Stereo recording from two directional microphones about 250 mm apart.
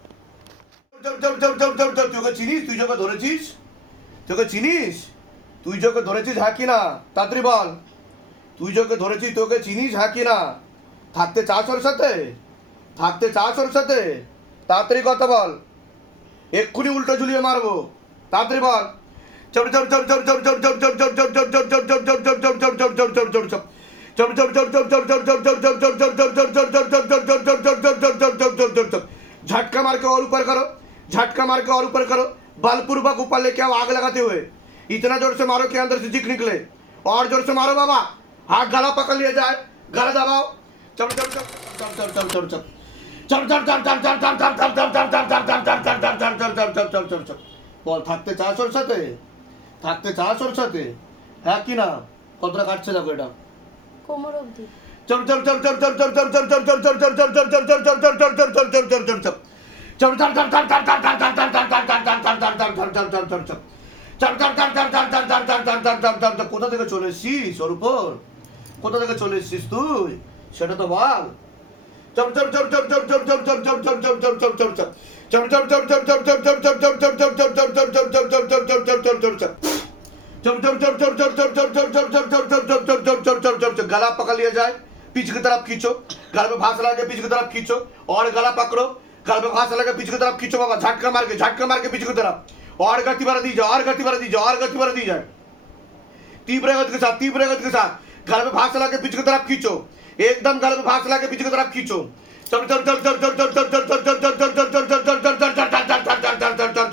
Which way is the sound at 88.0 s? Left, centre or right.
Centre.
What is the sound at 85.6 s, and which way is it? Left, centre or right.
Speech, centre.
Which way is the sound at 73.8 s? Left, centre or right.
Left.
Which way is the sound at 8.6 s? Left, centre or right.
Left.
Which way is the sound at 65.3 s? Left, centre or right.
Left.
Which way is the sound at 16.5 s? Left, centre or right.
Centre.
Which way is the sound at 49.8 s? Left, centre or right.
Centre.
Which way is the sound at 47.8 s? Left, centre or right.
Left.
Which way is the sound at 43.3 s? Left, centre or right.
Left.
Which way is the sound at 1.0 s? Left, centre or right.
Centre.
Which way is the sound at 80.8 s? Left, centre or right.
Left.